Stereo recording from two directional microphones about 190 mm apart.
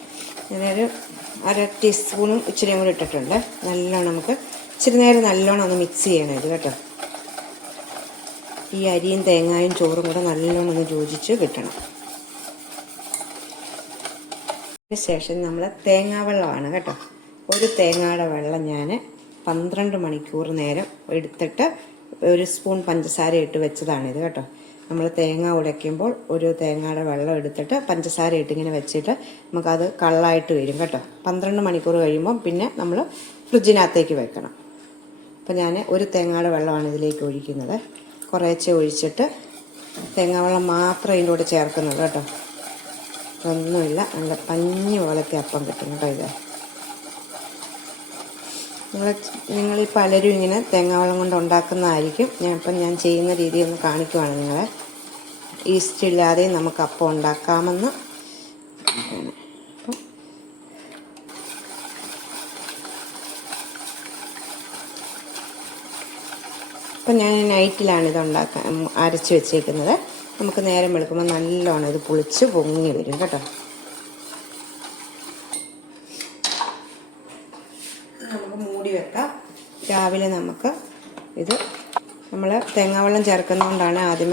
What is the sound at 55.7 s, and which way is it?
A woman's voice, 40° left (ahead or behind).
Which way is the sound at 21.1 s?
45° left (ahead or behind).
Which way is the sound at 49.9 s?
40° left (ahead or behind).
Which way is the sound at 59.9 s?
30° left (ahead or behind).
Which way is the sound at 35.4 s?
40° left (ahead or behind).